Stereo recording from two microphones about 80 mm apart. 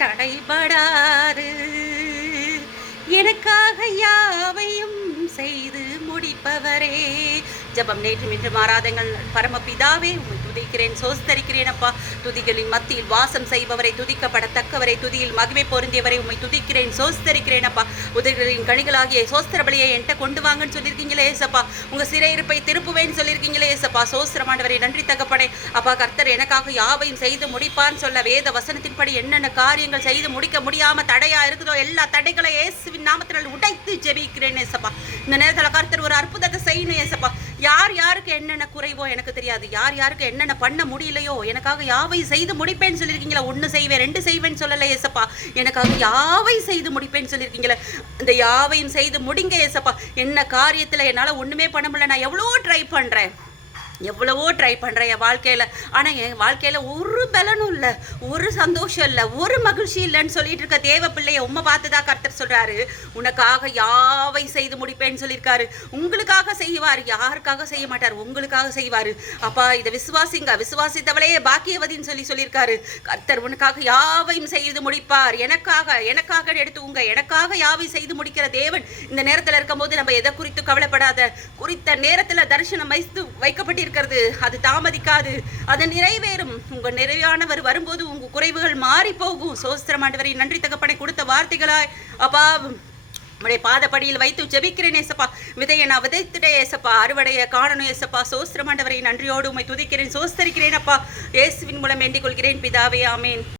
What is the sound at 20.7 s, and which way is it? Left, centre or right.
A woman's voice, right.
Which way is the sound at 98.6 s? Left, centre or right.
Right.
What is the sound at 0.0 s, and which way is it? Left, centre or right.
A woman's voice, right.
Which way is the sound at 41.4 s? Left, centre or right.
Right.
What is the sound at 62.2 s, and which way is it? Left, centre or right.
A woman's voice, right.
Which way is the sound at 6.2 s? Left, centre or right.
Right.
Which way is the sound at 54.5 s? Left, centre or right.
Right.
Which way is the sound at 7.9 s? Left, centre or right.
Right.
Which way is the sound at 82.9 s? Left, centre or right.
Right.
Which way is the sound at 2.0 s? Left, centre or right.
Right.